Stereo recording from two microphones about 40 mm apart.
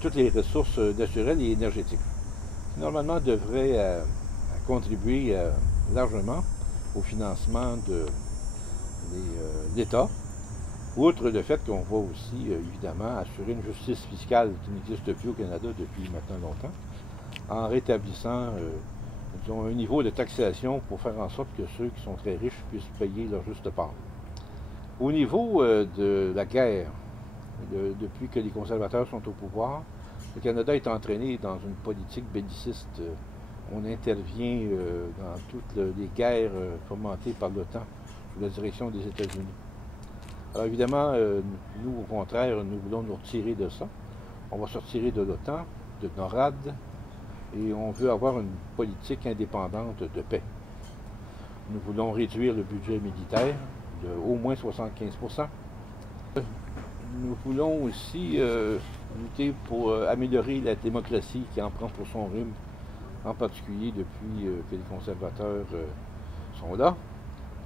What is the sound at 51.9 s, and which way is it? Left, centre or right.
Speech, left.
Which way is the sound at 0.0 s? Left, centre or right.
Left.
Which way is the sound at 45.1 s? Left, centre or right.
Left.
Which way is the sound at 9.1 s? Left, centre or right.
Centre.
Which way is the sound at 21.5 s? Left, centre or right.
Left.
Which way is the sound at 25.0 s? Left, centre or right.
Left.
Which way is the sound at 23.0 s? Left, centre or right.
Left.